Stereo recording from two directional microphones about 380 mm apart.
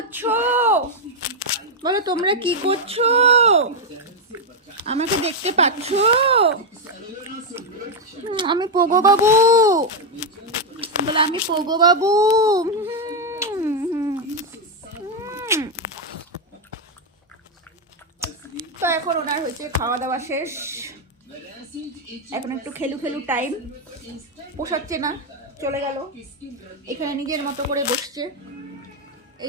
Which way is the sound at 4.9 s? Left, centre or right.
Centre.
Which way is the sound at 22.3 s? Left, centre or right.
Centre.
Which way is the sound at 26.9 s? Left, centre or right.
Centre.